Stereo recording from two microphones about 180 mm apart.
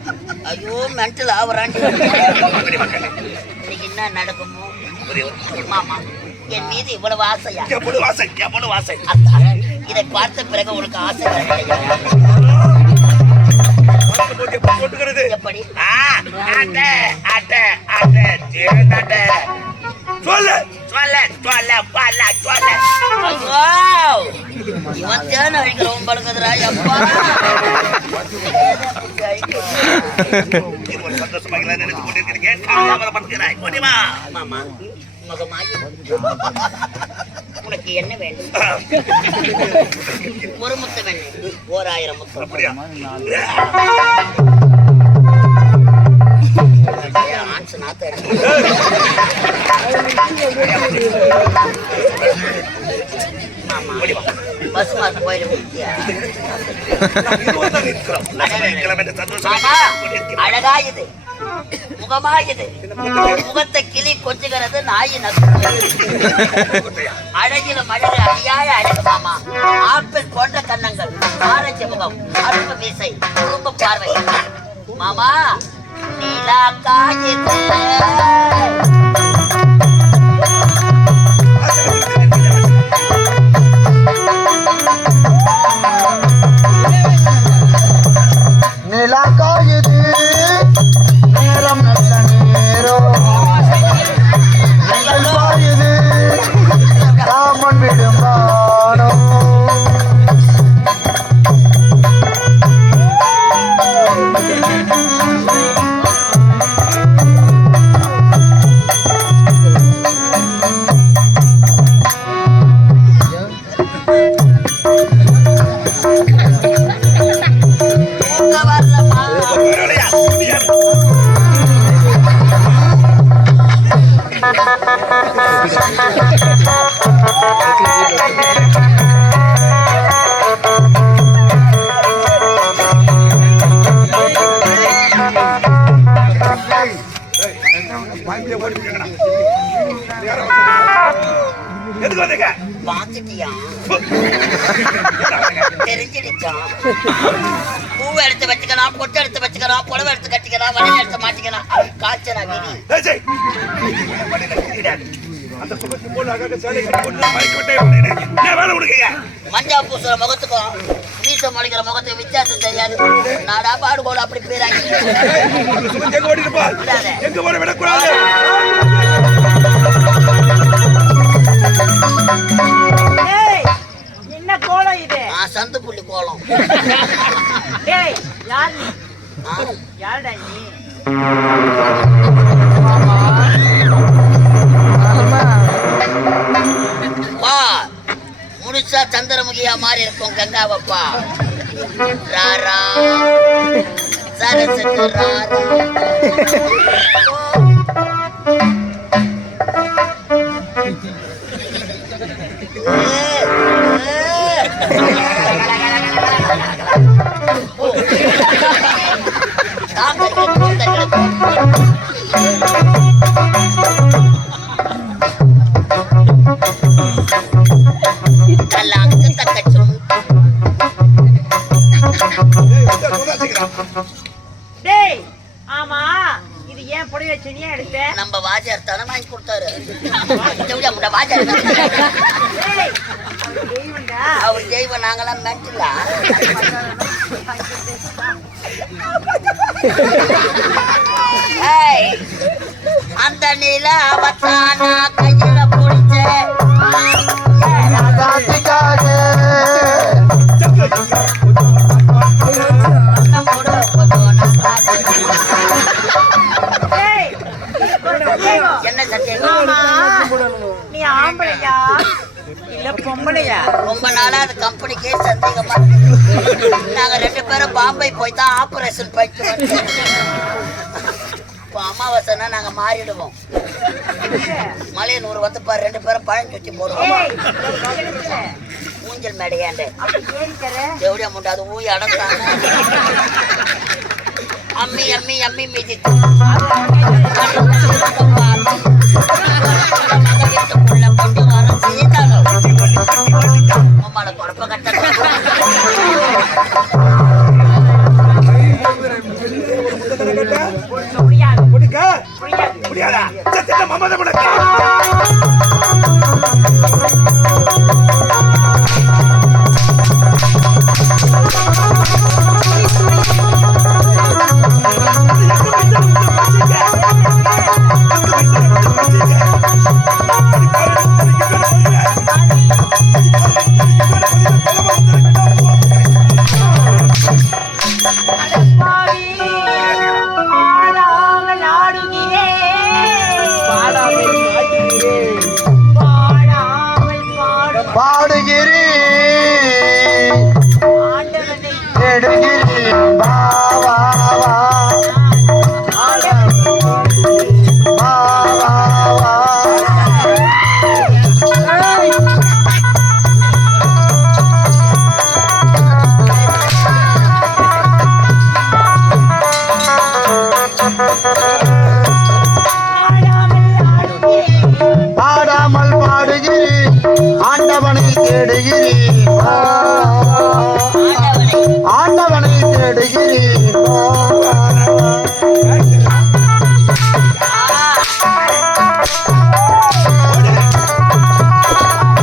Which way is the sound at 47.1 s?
5° right (ahead or behind).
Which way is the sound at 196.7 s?
40° right (ahead or behind).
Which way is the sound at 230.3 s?
5° right (ahead or behind).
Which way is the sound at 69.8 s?
10° right (ahead or behind).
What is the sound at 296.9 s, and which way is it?
Music, 10° left (ahead or behind).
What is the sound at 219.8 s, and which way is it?
Music, 10° left (ahead or behind).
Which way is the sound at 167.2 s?
Centre (ahead or behind).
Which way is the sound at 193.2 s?
10° left (ahead or behind).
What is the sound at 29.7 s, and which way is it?
Speech, 5° left (ahead or behind).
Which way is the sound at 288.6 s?
5° left (ahead or behind).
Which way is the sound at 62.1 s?
5° right (ahead or behind).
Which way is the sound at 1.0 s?
Centre (ahead or behind).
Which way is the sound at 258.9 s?
10° right (ahead or behind).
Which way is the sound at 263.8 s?
5° right (ahead or behind).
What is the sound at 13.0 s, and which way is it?
Music, 10° right (ahead or behind).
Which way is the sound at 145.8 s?
Centre (ahead or behind).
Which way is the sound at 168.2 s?
5° left (ahead or behind).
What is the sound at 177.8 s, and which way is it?
Music, 10° right (ahead or behind).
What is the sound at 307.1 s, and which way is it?
Music, 10° right (ahead or behind).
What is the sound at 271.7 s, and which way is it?
Speech, 5° right (ahead or behind).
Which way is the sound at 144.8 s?
5° left (ahead or behind).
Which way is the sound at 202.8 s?
15° left (ahead or behind).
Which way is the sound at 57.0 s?
5° left (ahead or behind).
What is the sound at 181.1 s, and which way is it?
Music, 10° left (ahead or behind).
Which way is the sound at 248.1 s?
5° left (ahead or behind).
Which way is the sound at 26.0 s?
10° right (ahead or behind).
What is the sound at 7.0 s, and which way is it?
Speech, centre (ahead or behind).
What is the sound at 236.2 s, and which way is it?
Speech, 50° right (ahead or behind).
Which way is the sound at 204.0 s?
5° right (ahead or behind).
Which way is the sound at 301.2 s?
10° left (ahead or behind).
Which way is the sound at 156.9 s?
Centre (ahead or behind).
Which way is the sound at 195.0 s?
Centre (ahead or behind).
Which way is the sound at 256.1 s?
30° left (ahead or behind).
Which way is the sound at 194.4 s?
Centre (ahead or behind).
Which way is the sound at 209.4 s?
5° right (ahead or behind).